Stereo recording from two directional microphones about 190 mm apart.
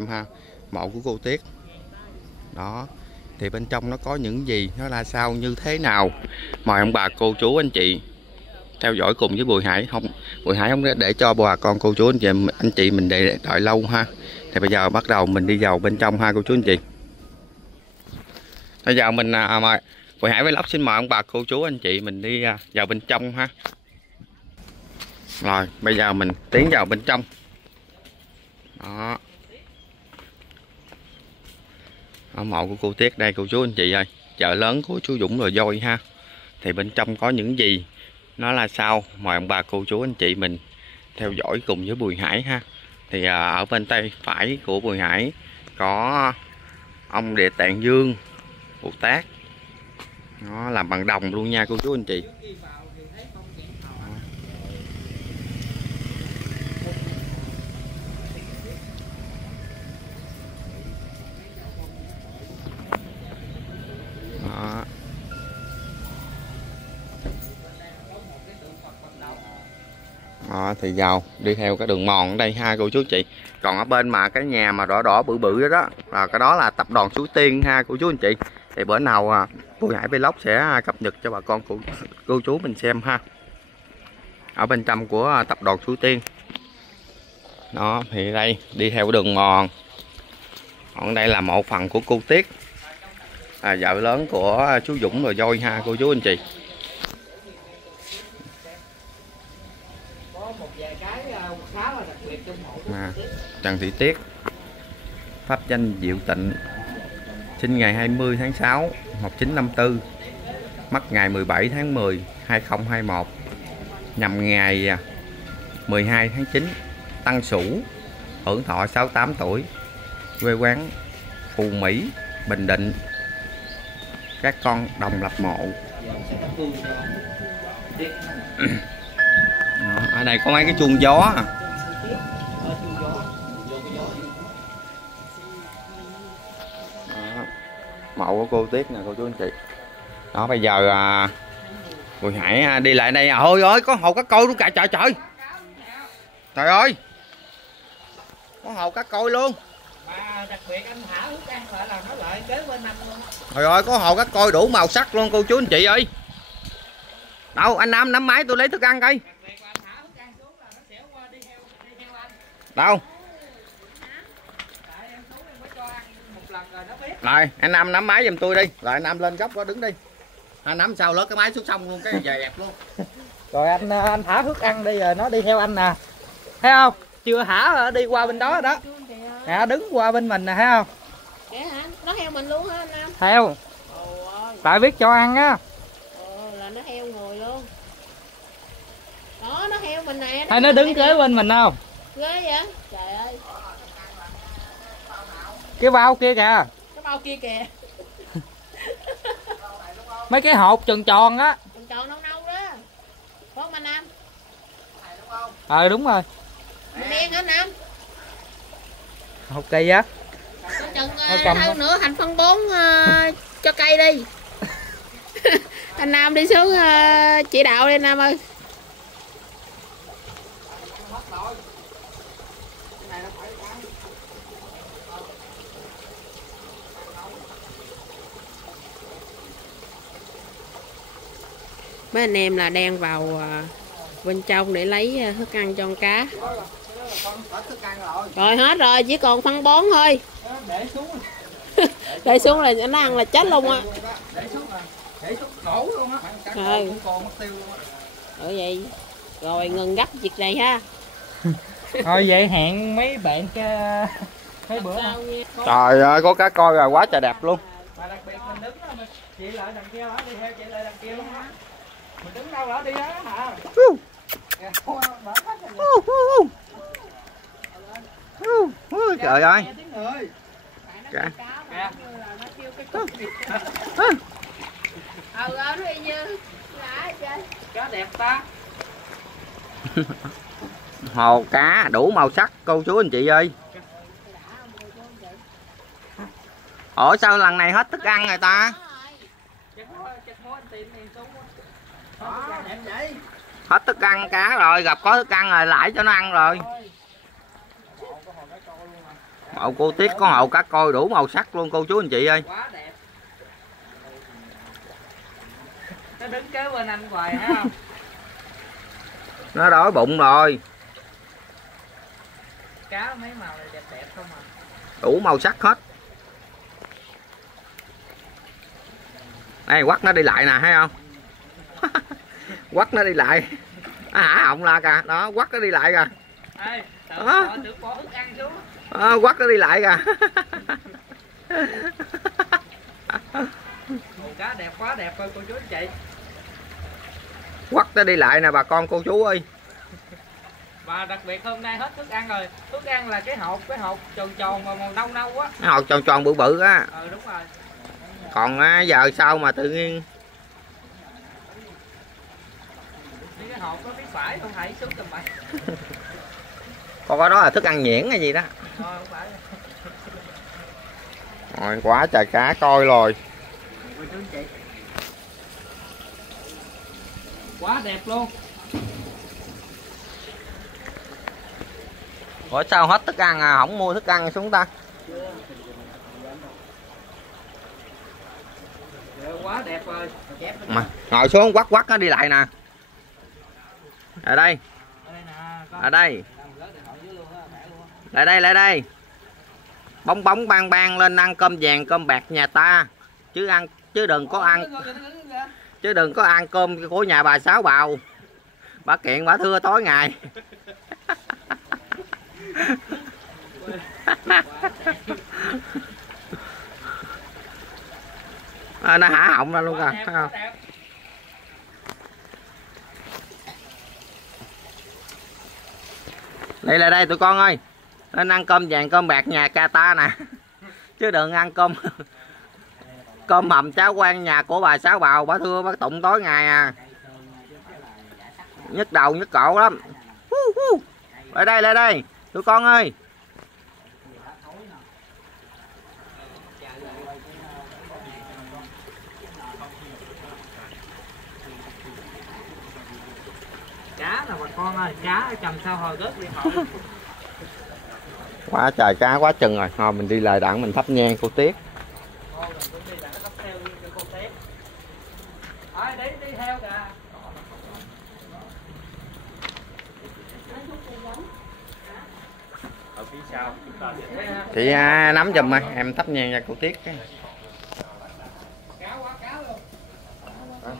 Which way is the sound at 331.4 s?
20° right (ahead or behind).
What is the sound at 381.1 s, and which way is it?
Speech, 50° right (ahead or behind).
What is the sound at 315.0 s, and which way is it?
Speech, 15° right (ahead or behind).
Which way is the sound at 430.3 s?
10° right (ahead or behind).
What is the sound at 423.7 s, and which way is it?
Speech, 25° right (ahead or behind).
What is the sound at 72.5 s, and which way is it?
Speech, 15° right (ahead or behind).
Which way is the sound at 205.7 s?
25° left (ahead or behind).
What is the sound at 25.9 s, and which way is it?
Speech, 25° right (ahead or behind).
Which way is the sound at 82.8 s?
10° right (ahead or behind).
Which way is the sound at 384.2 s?
35° right (ahead or behind).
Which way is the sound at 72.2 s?
Centre (ahead or behind).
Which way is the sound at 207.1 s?
45° left (ahead or behind).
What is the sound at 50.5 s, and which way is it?
Speech, 10° right (ahead or behind).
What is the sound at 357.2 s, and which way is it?
Speech, 25° right (ahead or behind).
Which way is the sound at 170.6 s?
45° right (ahead or behind).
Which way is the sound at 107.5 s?
20° right (ahead or behind).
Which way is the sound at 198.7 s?
40° left (ahead or behind).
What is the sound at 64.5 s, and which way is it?
Vehicle, 5° right (ahead or behind).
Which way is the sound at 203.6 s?
40° left (ahead or behind).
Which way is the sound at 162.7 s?
40° right (ahead or behind).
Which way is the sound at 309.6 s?
10° right (ahead or behind).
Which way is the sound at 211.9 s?
60° left (ahead or behind).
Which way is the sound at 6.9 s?
10° right (ahead or behind).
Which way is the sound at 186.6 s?
40° left (ahead or behind).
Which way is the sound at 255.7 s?
Centre (ahead or behind).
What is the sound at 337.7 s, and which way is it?
Speech, 25° right (ahead or behind).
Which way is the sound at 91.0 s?
20° right (ahead or behind).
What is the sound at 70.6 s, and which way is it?
Speech, 15° right (ahead or behind).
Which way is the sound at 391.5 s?
30° right (ahead or behind).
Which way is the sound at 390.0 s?
30° right (ahead or behind).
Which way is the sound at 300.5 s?
20° right (ahead or behind).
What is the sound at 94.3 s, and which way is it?
Speech, 15° right (ahead or behind).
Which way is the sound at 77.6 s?
5° right (ahead or behind).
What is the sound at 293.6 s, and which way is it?
Speech, 15° right (ahead or behind).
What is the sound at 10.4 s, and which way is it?
Speech, 20° right (ahead or behind).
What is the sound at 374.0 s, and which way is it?
Speech, 20° right (ahead or behind).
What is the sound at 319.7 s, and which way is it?
Speech, 25° right (ahead or behind).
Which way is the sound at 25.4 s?
10° right (ahead or behind).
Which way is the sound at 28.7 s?
Centre (ahead or behind).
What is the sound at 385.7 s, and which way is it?
Speech, 40° right (ahead or behind).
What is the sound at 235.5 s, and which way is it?
Speech, 50° left (ahead or behind).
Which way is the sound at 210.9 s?
55° left (ahead or behind).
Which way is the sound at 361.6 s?
15° right (ahead or behind).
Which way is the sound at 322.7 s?
20° right (ahead or behind).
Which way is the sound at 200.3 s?
25° left (ahead or behind).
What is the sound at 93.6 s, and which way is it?
Speech, 20° right (ahead or behind).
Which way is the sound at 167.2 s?
35° right (ahead or behind).